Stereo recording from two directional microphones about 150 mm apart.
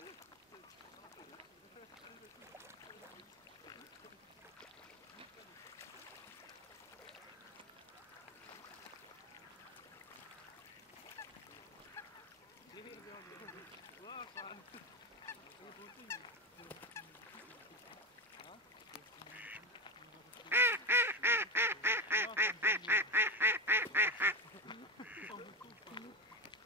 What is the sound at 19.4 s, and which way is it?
Duck, 10° right (ahead or behind).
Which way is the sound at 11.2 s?
20° left (ahead or behind).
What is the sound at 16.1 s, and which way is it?
Goose, 20° left (ahead or behind).